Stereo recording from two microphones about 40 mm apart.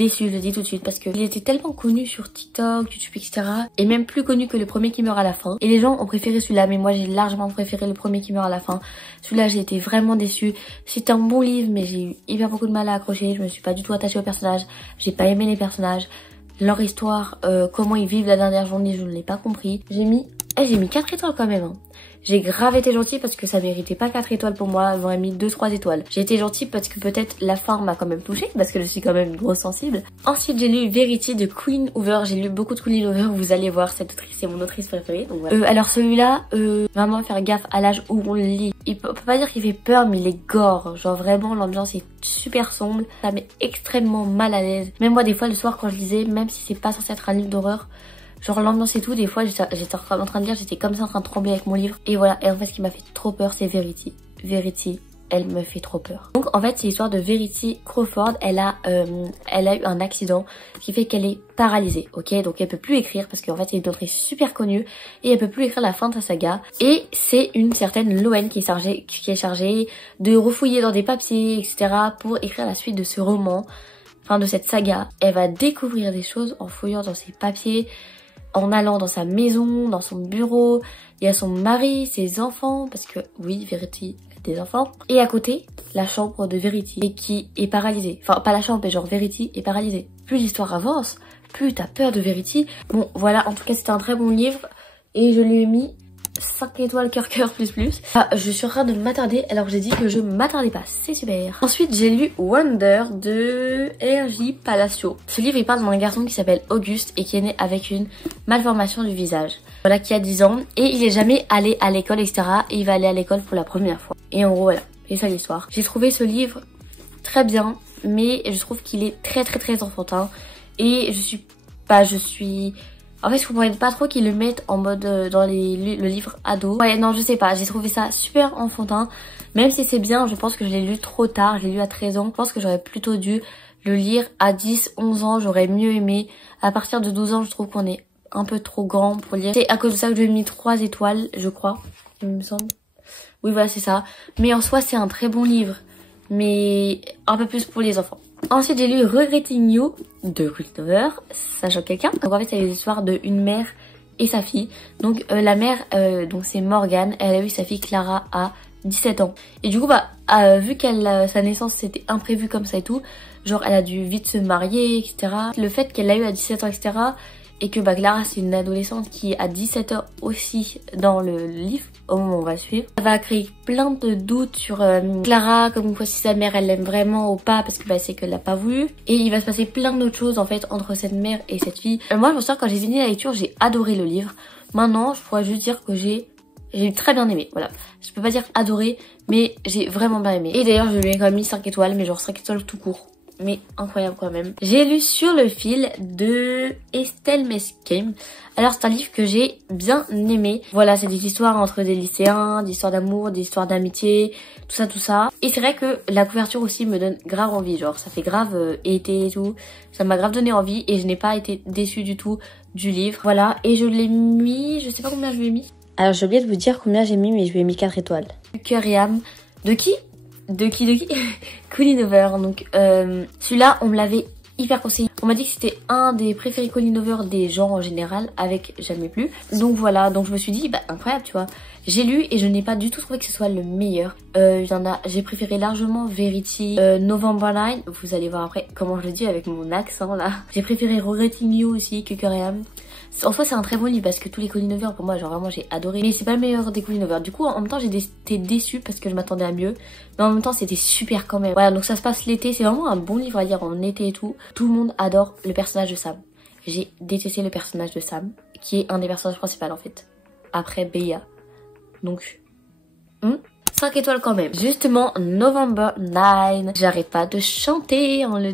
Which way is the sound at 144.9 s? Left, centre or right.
Left.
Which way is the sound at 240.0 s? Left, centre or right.
Left.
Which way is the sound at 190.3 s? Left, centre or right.
Left.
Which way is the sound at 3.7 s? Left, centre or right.
Left.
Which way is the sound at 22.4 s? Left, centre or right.
Left.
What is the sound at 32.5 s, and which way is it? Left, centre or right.
Speech, left.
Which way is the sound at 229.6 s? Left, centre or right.
Left.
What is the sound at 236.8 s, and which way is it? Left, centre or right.
Mantra, left.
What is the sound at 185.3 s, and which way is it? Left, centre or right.
Speech, left.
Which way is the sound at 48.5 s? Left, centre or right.
Left.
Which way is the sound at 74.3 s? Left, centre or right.
Left.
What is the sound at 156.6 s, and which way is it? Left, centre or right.
A woman's voice, left.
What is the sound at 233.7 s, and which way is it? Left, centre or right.
A woman's voice, left.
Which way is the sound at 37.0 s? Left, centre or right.
Left.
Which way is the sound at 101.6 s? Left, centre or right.
Left.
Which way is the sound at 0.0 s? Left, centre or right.
Left.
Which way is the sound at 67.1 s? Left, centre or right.
Left.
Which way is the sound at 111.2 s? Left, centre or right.
Left.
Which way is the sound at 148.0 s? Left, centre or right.
Left.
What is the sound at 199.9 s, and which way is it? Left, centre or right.
Speech, left.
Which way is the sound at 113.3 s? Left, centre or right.
Left.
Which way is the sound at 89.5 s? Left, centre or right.
Left.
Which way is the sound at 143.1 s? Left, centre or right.
Left.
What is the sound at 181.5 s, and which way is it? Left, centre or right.
Speech, left.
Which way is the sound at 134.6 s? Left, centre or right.
Left.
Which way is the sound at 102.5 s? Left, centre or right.
Left.